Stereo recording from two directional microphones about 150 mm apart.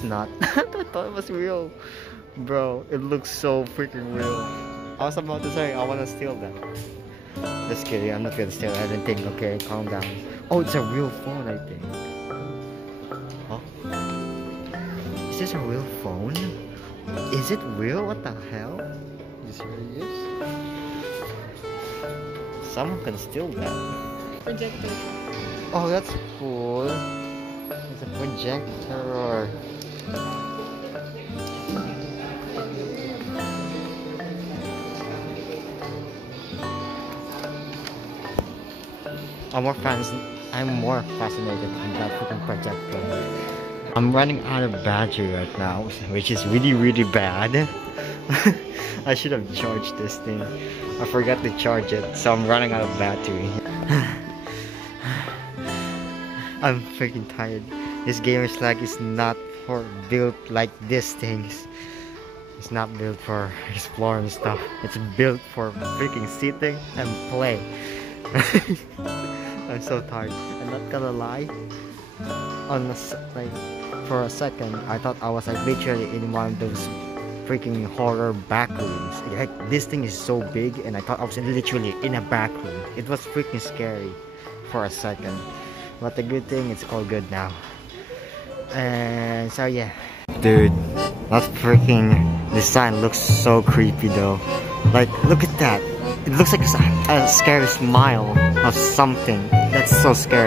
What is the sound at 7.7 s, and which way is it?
Speech, 15° left (ahead or behind).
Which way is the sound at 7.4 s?
Centre (ahead or behind).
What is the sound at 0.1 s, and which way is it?
Speech, 5° right (ahead or behind).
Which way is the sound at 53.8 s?
15° left (ahead or behind).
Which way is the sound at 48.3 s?
15° left (ahead or behind).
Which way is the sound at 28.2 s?
5° left (ahead or behind).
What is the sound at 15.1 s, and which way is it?
Speech, 5° left (ahead or behind).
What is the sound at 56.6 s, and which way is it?
Speech, 15° left (ahead or behind).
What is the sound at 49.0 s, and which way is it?
Speech, 25° left (ahead or behind).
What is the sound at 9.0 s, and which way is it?
Speech, 15° left (ahead or behind).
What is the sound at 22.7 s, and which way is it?
Speech, 5° left (ahead or behind).